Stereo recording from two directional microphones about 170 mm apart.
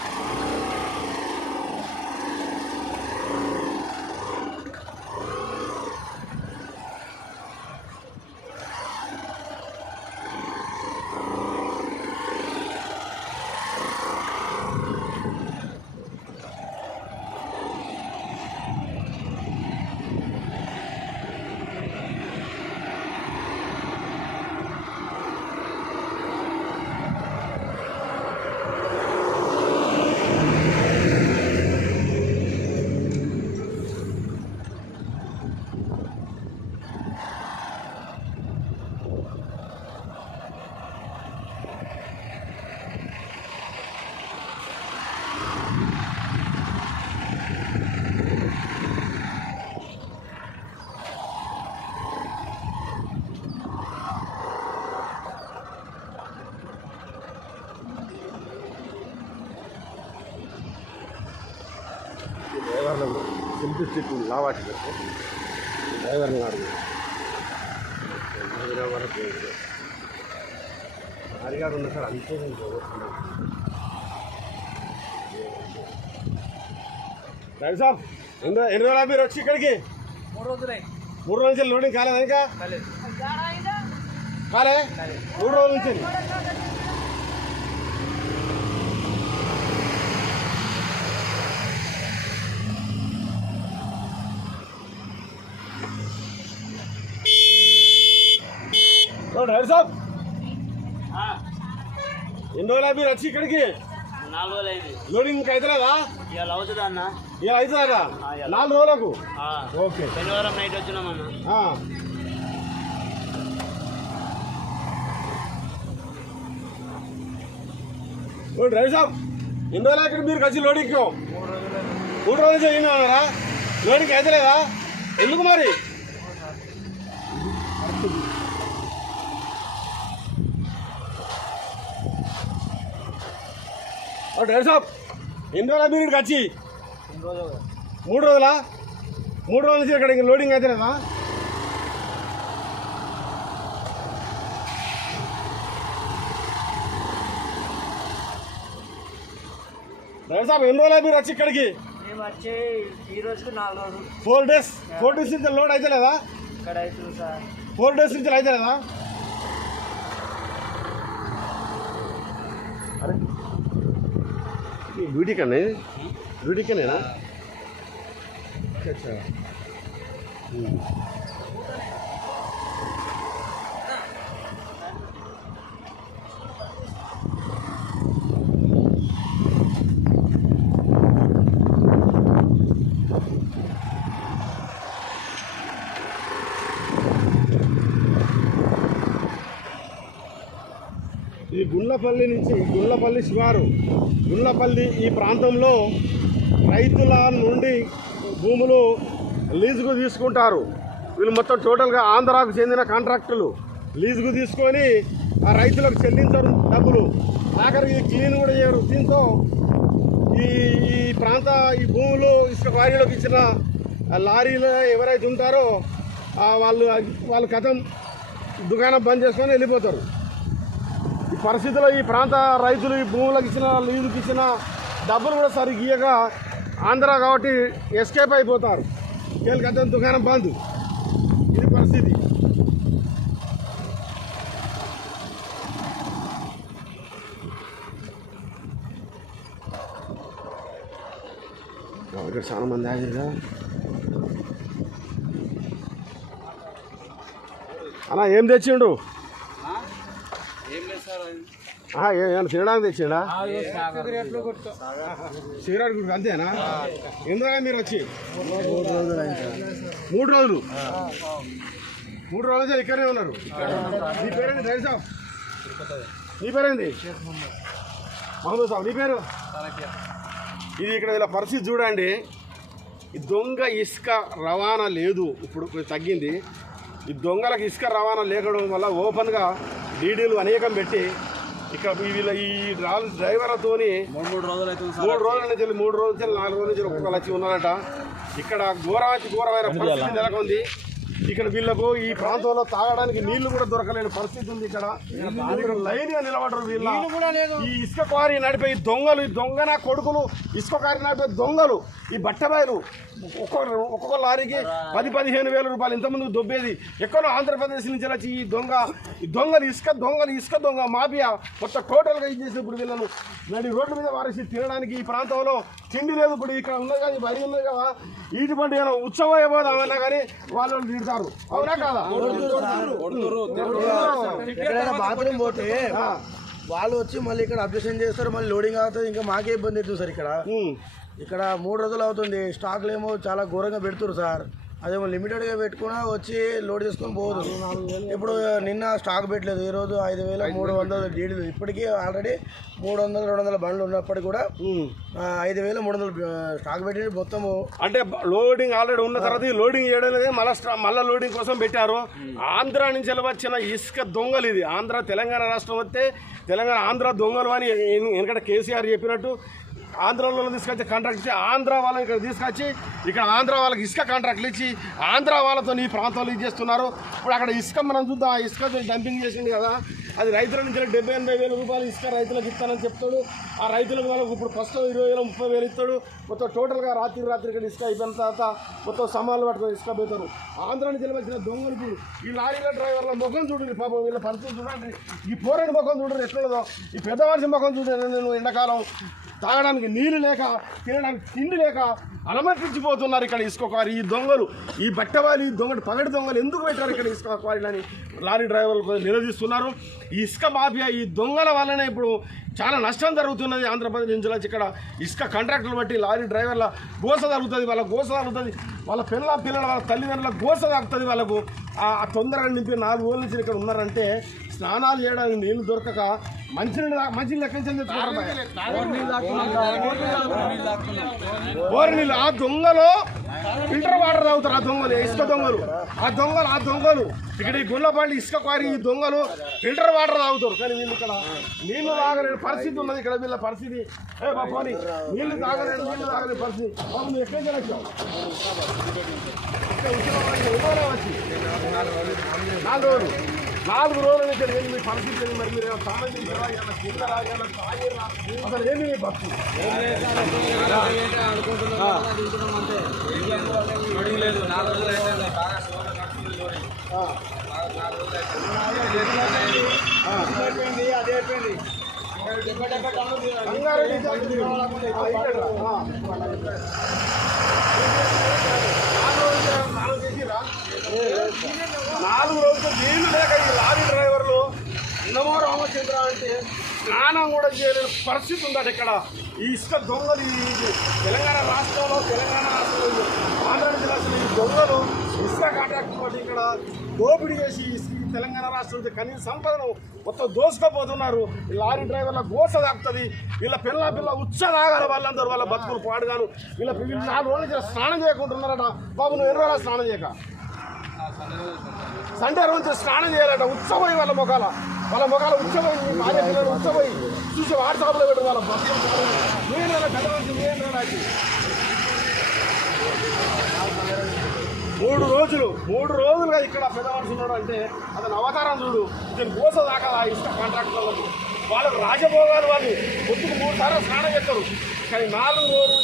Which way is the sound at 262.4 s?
85° left.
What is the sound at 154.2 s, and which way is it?
A man's voice, 50° left (ahead or behind).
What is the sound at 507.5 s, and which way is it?
A man's voice, 15° left (ahead or behind).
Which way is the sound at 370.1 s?
85° right.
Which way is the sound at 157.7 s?
50° left (ahead or behind).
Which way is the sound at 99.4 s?
40° left (ahead or behind).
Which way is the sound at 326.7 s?
Centre (ahead or behind).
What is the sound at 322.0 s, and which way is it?
A man's voice, 30° right (ahead or behind).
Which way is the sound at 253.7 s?
15° right (ahead or behind).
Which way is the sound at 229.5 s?
70° left (ahead or behind).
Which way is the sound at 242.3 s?
30° right (ahead or behind).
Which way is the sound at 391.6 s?
30° left (ahead or behind).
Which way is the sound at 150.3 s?
45° left (ahead or behind).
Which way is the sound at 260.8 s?
40° left (ahead or behind).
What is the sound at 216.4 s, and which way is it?
Speech, 65° left (ahead or behind).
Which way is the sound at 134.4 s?
60° left (ahead or behind).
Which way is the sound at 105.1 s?
40° left (ahead or behind).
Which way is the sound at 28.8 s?
15° left (ahead or behind).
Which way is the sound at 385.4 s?
20° left (ahead or behind).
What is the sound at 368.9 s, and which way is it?
A man's voice, 45° right (ahead or behind).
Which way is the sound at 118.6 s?
50° left (ahead or behind).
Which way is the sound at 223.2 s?
30° right (ahead or behind).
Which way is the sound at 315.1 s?
10° left (ahead or behind).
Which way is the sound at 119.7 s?
35° left (ahead or behind).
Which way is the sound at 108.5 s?
40° left (ahead or behind).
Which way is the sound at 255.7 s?
80° left.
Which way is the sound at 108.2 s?
15° left (ahead or behind).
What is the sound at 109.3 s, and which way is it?
Speech, 10° left (ahead or behind).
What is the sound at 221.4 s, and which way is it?
Speech, 25° left (ahead or behind).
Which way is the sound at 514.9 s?
20° left (ahead or behind).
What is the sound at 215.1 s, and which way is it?
Speech, 55° left (ahead or behind).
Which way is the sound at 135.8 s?
40° left (ahead or behind).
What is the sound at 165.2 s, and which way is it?
Speech, centre (ahead or behind).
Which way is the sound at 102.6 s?
40° left (ahead or behind).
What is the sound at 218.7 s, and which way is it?
Speech, 65° left (ahead or behind).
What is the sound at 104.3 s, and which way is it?
Speech, 10° left (ahead or behind).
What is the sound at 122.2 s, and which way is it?
A man's voice, 40° left (ahead or behind).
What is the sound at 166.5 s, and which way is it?
Speech, 30° left (ahead or behind).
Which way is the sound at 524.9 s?
10° left (ahead or behind).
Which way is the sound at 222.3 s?
Centre (ahead or behind).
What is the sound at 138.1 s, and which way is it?
A man's voice, 50° left (ahead or behind).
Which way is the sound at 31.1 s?
65° left (ahead or behind).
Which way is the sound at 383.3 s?
70° right (ahead or behind).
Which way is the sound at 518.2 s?
10° left (ahead or behind).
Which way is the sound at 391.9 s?
20° left (ahead or behind).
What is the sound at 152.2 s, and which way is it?
Speech, 15° left (ahead or behind).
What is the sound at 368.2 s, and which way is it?
A man's voice, 25° right (ahead or behind).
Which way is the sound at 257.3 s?
65° left (ahead or behind).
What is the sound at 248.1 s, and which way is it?
A man's voice, 25° right (ahead or behind).